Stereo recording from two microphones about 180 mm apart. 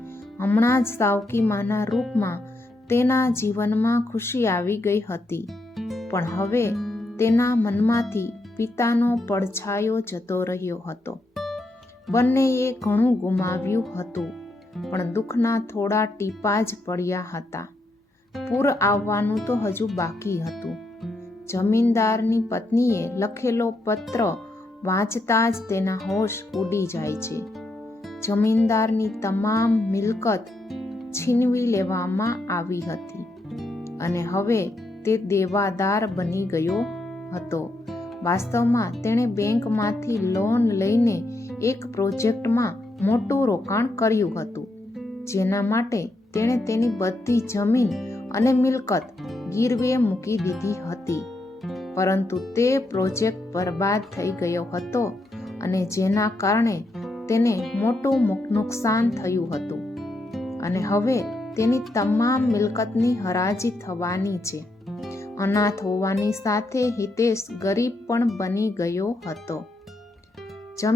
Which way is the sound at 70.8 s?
20° left (ahead or behind).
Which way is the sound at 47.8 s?
Centre (ahead or behind).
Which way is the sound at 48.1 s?
15° left (ahead or behind).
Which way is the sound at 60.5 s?
15° left (ahead or behind).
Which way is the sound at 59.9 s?
Centre (ahead or behind).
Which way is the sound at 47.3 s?
15° left (ahead or behind).